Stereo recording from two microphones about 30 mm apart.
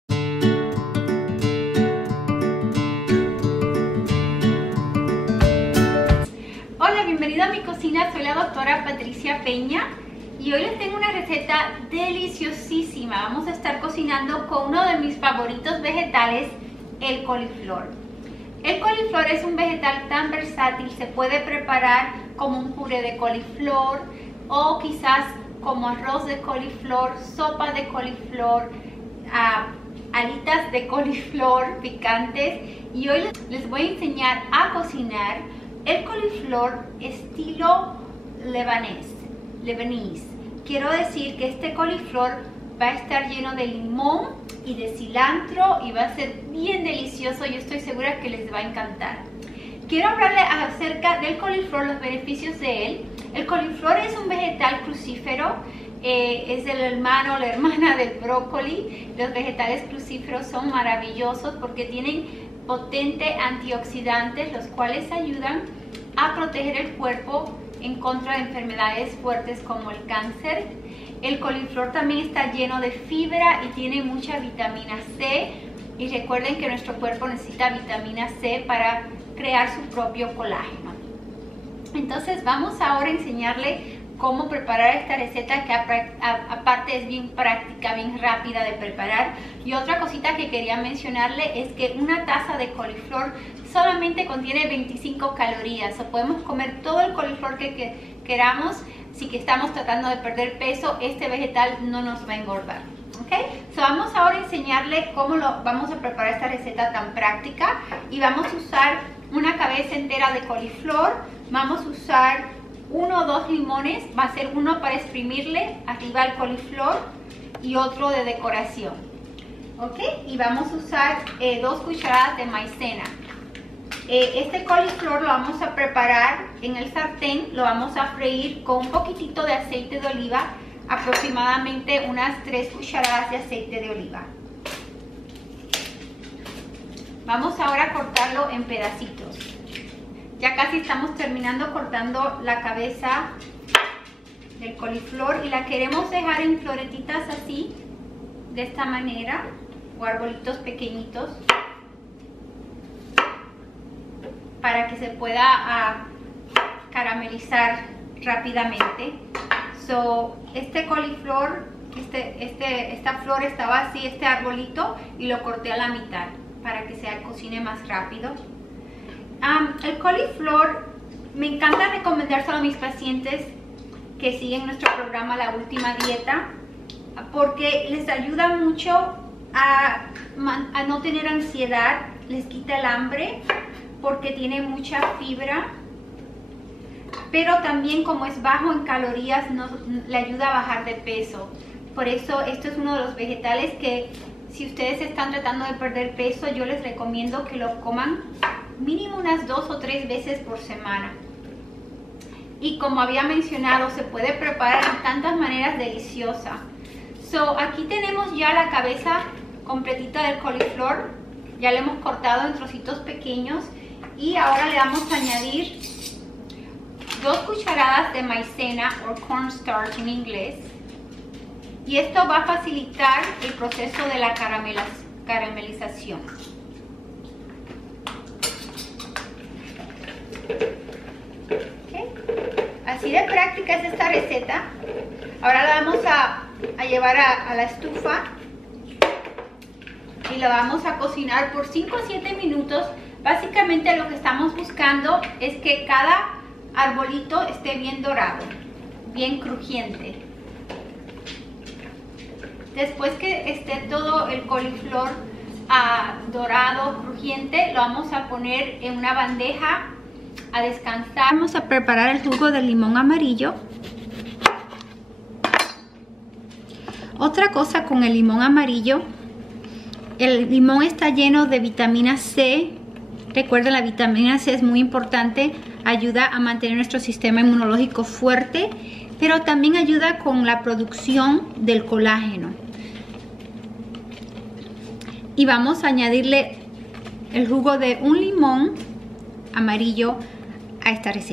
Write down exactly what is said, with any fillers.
Hola, bienvenido a mi cocina, soy la doctora Patricia Peña y hoy les tengo una receta deliciosísima. Vamos a estar cocinando con uno de mis favoritos vegetales, el coliflor. El coliflor es un vegetal tan versátil, se puede preparar como un puré de coliflor o quizás como arroz de coliflor, sopa de coliflor, uh, alitas de coliflor picantes. Y hoy les voy a enseñar a cocinar el coliflor estilo lebanés, lebanese. Quiero decir que este coliflor va a estar lleno de limón y de cilantro y va a ser bien delicioso. Yo estoy segura que les va a encantar. Quiero hablarles acerca del coliflor, los beneficios de él. El coliflor es un vegetal crucífero, eh, es el hermano o la hermana del brócoli. Los vegetales crucíferos son maravillosos porque tienen potentes antioxidantes, los cuales ayudan a proteger el cuerpo en contra de enfermedades fuertes como el cáncer. El coliflor también está lleno de fibra y tiene mucha vitamina C. Y recuerden que nuestro cuerpo necesita vitamina C para crear su propio colágeno. Entonces vamos ahora a enseñarle cómo preparar esta receta, que aparte es bien práctica, bien rápida de preparar. Y otra cosita que quería mencionarle es que una taza de coliflor solamente contiene veinticinco calorías. O podemos comer todo el coliflor que, que queramos. Si que estamos tratando de perder peso, este vegetal no nos va a engordar. ¿Okay? So, vamos ahora a enseñarle cómo lo, vamos a preparar esta receta tan práctica. Y vamos a usar una cabeza entera de coliflor. Vamos a usar uno o dos limones. Va a ser uno para exprimirle arriba al coliflor y otro de decoración. ¿Ok? Y vamos a usar eh, dos cucharadas de maicena. Eh, este coliflor lo vamos a preparar en el sartén. Lo vamos a freír con un poquitito de aceite de oliva. Aproximadamente unas tres cucharadas de aceite de oliva. Vamos ahora a cortarlo en pedacitos. Ya casi estamos terminando cortando la cabeza del coliflor y la queremos dejar en floretitas así, de esta manera, o arbolitos pequeñitos, para que se pueda uh, caramelizar rápidamente. So, este coliflor, este, este, esta flor estaba así, este arbolito, y lo corté a la mitad para que se cocine más rápido. Um, el coliflor, me encanta recomendárselo a mis pacientes que siguen nuestro programa La Última Dieta, porque les ayuda mucho a, a no tener ansiedad, les quita el hambre, porque tiene mucha fibra, pero también como es bajo en calorías, nos, le ayuda a bajar de peso. Por eso esto es uno de los vegetales que, si ustedes están tratando de perder peso, yo les recomiendo que lo coman mínimo unas dos o tres veces por semana. Y como había mencionado, se puede preparar de tantas maneras deliciosas. So, aquí tenemos ya la cabeza completita del coliflor. Ya la hemos cortado en trocitos pequeños. Y ahora le vamos a añadir dos cucharadas de maicena o cornstarch en inglés. Y esto va a facilitar el proceso de la caramelización. Okay. Así de práctica es esta receta. Ahora la vamos a, a llevar a, a la estufa y la vamos a cocinar por cinco a siete minutos. Básicamente lo que estamos buscando es que cada arbolito esté bien dorado, bien crujiente. Después que esté todo el coliflor uh, dorado, crujiente, lo vamos a poner en una bandeja a descansar. Vamos a preparar el jugo de limón amarillo. Otra cosa con el limón amarillo, el limón está lleno de vitamina C. Recuerden, la vitamina C es muy importante, ayuda a mantener nuestro sistema inmunológico fuerte, pero también ayuda con la producción del colágeno. Y vamos a añadirle el jugo de un limón amarillo a esta receta.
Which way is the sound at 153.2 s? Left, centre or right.
Centre.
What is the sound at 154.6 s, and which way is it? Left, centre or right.
A woman's voice, centre.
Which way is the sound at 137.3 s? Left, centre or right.
Centre.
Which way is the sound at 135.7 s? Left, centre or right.
Centre.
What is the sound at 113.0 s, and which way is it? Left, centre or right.
A woman's voice, centre.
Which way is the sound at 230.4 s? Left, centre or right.
Centre.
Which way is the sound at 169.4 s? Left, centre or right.
Centre.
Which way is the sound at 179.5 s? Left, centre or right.
Centre.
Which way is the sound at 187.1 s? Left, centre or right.
Centre.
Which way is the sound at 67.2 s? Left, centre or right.
Centre.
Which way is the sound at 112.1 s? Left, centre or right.
Centre.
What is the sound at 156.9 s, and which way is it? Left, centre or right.
A woman's voice, centre.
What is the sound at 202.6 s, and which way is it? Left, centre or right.
A woman's voice, centre.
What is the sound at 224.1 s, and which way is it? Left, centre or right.
A woman's voice, centre.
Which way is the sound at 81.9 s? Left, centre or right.
Centre.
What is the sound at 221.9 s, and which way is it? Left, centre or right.
A woman's voice, centre.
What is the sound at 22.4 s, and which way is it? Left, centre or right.
A woman's voice, centre.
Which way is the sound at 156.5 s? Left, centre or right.
Centre.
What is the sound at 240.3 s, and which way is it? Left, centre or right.
A woman's voice, centre.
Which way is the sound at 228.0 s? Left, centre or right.
Centre.